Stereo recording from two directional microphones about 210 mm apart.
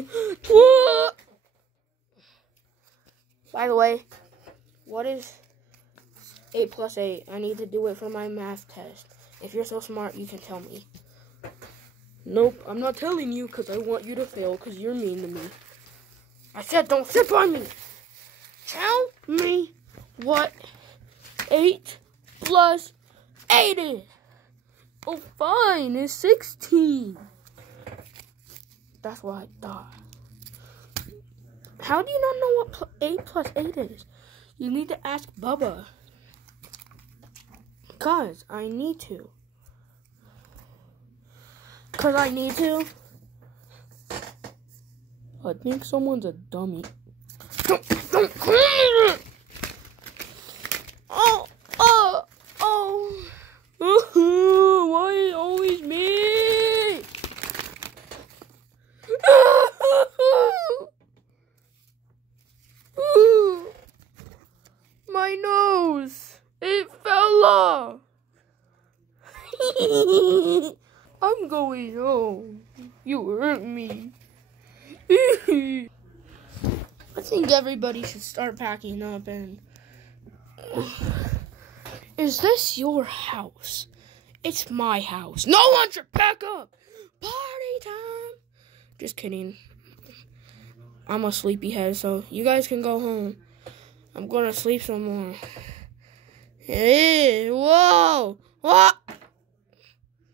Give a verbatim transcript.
By the way, what is eight plus eight? I need to do it for my math test. If you're so smart, you can tell me. Nope, I'm not telling you because I want you to fail because you're mean to me. I said don't sit on me. Tell me what eight plus eight is. Oh, fine, it's sixteen. That's what I thought. How do you not know what pl eight plus eight is? You need to ask Bubba. Because I need to. Because I need to. I think someone's a dummy. Don't, don't call me. Oh, oh, oh. Uh-huh. Why always me? My nose. It fell off. I'm going home. You hurt me. I think everybody should start packing up. And is this your house? It's my house. No one should pack up. Party time. Just kidding. I'm a sleepyhead, so you guys can go home. I'm gonna sleep some more. Hey, whoa! What?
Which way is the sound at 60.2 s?
10° right (ahead or behind).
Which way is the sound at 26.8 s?
5° left (ahead or behind).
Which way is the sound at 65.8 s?
Centre (ahead or behind).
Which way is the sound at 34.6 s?
30° right (ahead or behind).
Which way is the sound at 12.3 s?
5° right (ahead or behind).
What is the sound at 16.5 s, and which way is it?
Speech, 10° right (ahead or behind).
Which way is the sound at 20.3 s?
15° right (ahead or behind).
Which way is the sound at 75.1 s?
10° right (ahead or behind).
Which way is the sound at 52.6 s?
10° right (ahead or behind).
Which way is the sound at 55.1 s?
25° right (ahead or behind).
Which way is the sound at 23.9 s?
20° right (ahead or behind).